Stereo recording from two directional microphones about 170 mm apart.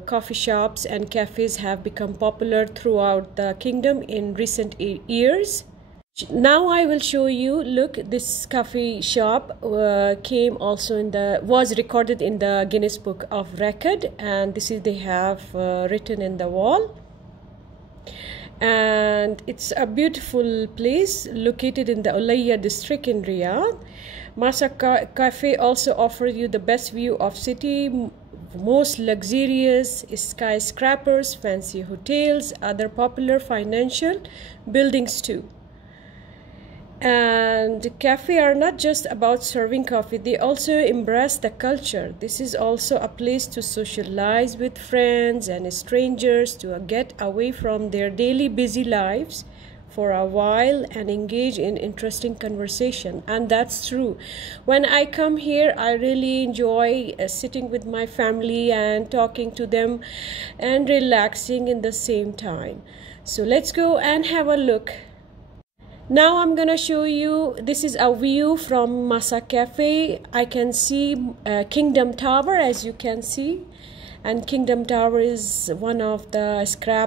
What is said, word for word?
Coffee shops and cafes have become popular throughout the kingdom in recent years. Now I will show you. Look, this coffee shop uh, came also in the was recorded in the Guinness Book of Record, and this is they have uh, written in the wall. And it's a beautiful place located in the Ulayya district in Riyadh. Marsa Cafe also offers you the best view of city, most luxurious skyscrapers, fancy hotels, other popular financial buildings too. And cafe are not just about serving coffee, they also embrace the culture. This is also a place to socialize with friends and strangers, to get away from their daily busy lives for a while and engage in interesting conversation. And that's true. When I come here, I really enjoy uh, sitting with my family and talking to them and relaxing in the same time. So let's go and have a look. Now I'm gonna show you, this is a view from Marsa Cafe. I can see uh, Kingdom Tower, as you can see, and Kingdom Tower is one of the scrap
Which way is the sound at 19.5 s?
40° right (ahead or behind).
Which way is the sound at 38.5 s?
40° right (ahead or behind).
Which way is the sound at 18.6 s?
35° right (ahead or behind).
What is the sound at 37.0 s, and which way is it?
A woman's voice, 45° right (ahead or behind).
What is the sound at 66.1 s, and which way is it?
A woman's voice, 35° right (ahead or behind).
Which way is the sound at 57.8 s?
35° right (ahead or behind).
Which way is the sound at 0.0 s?
45° right (ahead or behind).